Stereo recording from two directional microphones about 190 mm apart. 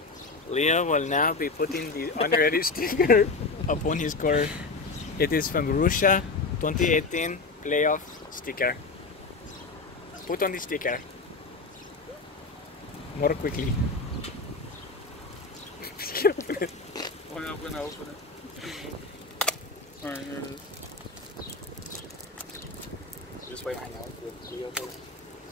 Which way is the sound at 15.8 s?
50° left (ahead or behind).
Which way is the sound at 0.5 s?
35° left (ahead or behind).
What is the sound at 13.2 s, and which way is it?
Speech, 50° left (ahead or behind).